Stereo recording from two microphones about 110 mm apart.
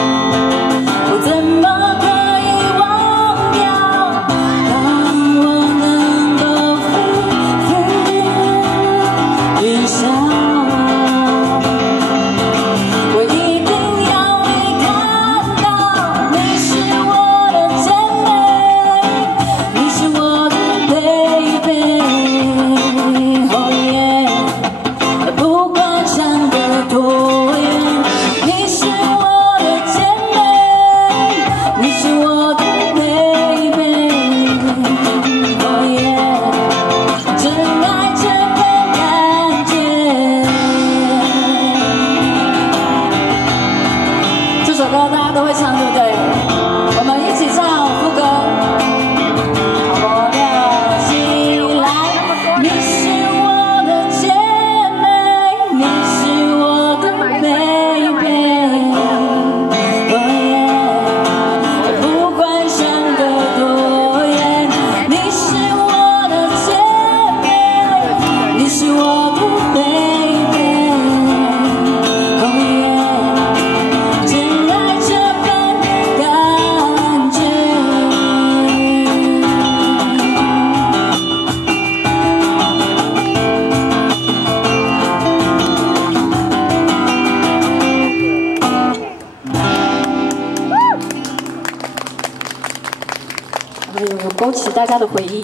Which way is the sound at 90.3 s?
30° left (ahead or behind).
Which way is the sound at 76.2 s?
15° right (ahead or behind).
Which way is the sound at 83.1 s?
20° right (ahead or behind).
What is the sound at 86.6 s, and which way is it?
Music, 15° right (ahead or behind).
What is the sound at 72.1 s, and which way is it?
Music, 15° right (ahead or behind).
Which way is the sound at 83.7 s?
25° left (ahead or behind).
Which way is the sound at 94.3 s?
30° left (ahead or behind).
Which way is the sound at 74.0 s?
25° left (ahead or behind).